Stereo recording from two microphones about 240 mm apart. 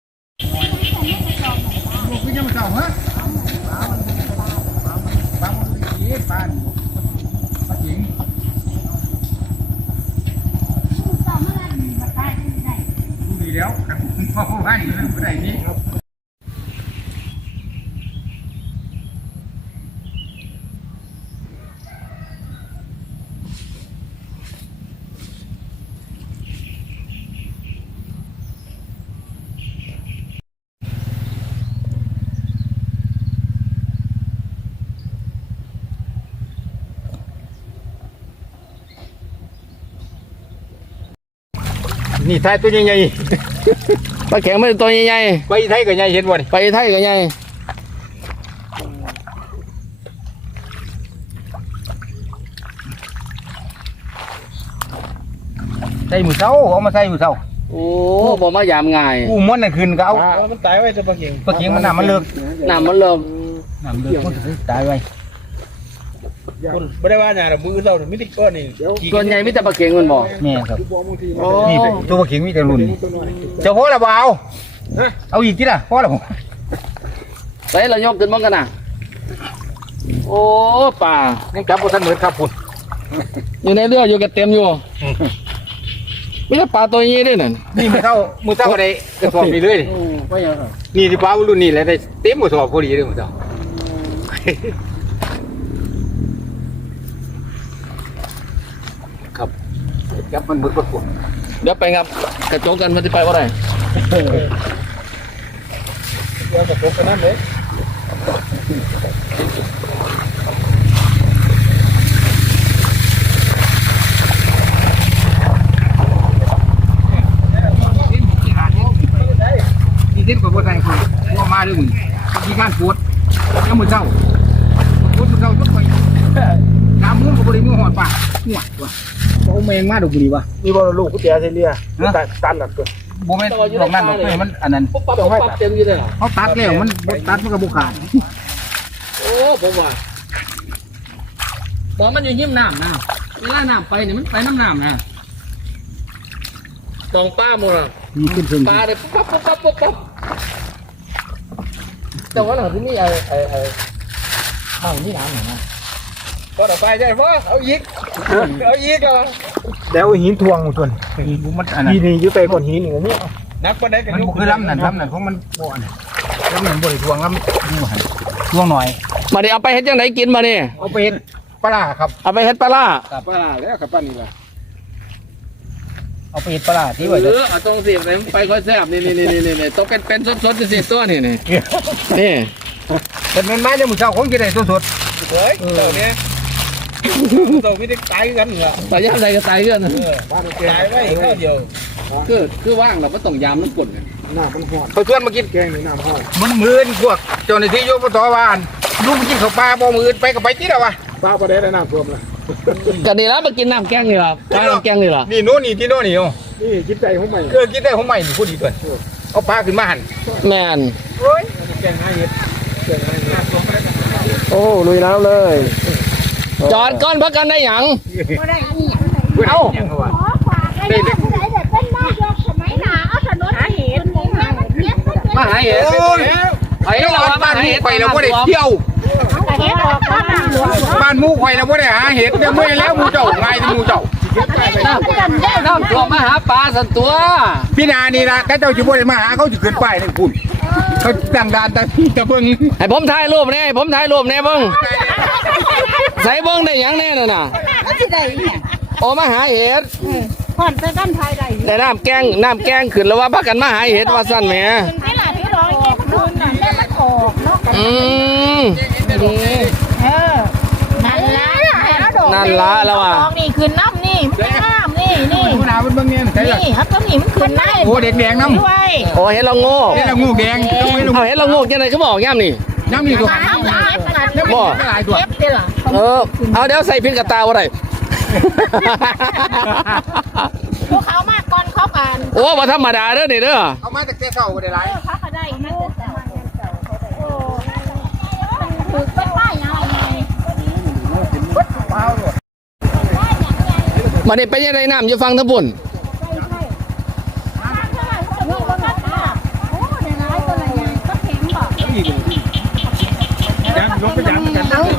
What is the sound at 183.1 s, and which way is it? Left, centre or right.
Speech, centre.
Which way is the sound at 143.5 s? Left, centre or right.
Right.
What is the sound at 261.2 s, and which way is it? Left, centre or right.
Children playing, left.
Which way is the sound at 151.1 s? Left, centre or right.
Right.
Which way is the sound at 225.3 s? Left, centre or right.
Centre.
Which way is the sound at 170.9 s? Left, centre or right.
Centre.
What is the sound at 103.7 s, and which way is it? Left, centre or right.
Speech, centre.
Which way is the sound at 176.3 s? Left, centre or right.
Centre.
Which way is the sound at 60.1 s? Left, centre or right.
Right.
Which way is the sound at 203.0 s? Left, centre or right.
Centre.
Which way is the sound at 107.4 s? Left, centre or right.
Left.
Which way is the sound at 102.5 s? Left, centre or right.
Left.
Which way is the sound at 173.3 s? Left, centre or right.
Right.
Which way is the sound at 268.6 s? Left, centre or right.
Left.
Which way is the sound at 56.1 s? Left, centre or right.
Centre.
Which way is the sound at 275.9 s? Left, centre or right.
Centre.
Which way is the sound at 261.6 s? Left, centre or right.
Left.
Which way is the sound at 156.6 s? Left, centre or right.
Right.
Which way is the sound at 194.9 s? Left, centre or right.
Centre.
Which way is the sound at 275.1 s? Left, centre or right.
Left.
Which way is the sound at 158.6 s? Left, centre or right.
Right.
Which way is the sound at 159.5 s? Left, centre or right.
Centre.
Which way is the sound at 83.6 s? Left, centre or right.
Left.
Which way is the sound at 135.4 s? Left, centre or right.
Right.